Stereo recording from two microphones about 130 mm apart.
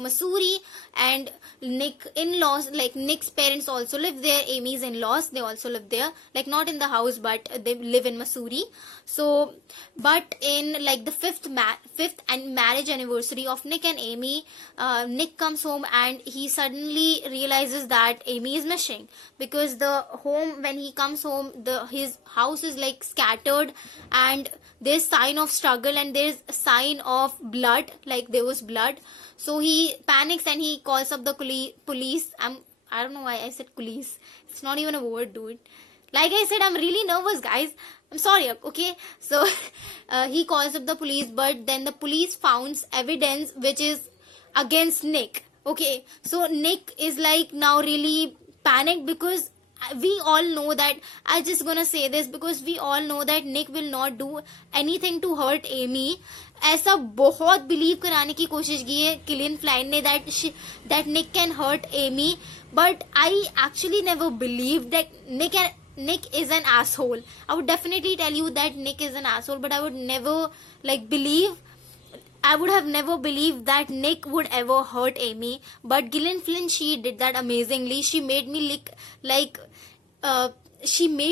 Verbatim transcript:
Mussoorie, and Nick in-laws, like Nick's parents also live there. Amy's in-laws, they also live there, like not in the house, but they live in Mussoorie. So, but in like the fifth ma fifth and marriage anniversary of Nick and Amy, uh, Nick comes home and he suddenly realizes that Amy is missing, because the home, when he comes home, the his house is like scattered, and there's sign of struggle and there's a sign of blood, like there was blood. So he panics and he calls up the police. I'm, I don't know why I said police. It's not even a word, dude. Like I said, I'm really nervous, guys. I'm sorry, okay? So uh, he calls up the police, but then the police founds evidence which is against Nick. Okay, so Nick is like now really panicked, because we all know that, I'm just gonna say this because we all know that Nick will not do anything to hurt Amy. ऐसा बहुत believe कराने की कोशिश की है Kylian फ्लाइन ने that she, that Nick can hurt Amy, but I actually never believed that Nick and Nick is an asshole. I would definitely tell you that Nick is an asshole, but I would never like believe. I would have never believed that Nick would ever hurt Amy. But Gillian Flynn, she did that amazingly. She made me like like uh, she made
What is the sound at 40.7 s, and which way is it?
A woman's voice, 35° right (ahead or behind).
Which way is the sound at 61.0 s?
30° right (ahead or behind).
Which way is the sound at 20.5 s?
35° right (ahead or behind).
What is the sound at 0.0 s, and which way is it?
A woman's voice, 35° right (ahead or behind).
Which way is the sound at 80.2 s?
35° right (ahead or behind).